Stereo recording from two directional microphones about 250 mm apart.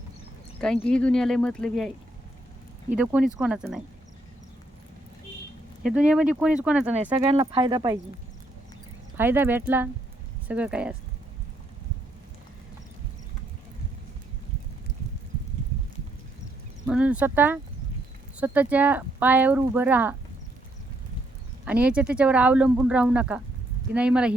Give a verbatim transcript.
कारण की ही दुनिया लय मतलबी आहे. इथं कोणीच कोणाचं नाही. या दुनियामध्ये कोणीच कोणाचं नाही. सगळ्यांना फायदा पाहिजे. फायदा भेटला सगळं काय असतं. म्हणून स्वतः स्वतःच्या पायावर उभं राहा आणि याच्या त्याच्यावर अवलंबून राहू नका की नाही मला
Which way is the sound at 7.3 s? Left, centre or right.
Right.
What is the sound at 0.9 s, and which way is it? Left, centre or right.
Speech, centre.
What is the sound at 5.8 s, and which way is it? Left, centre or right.
Speech, centre.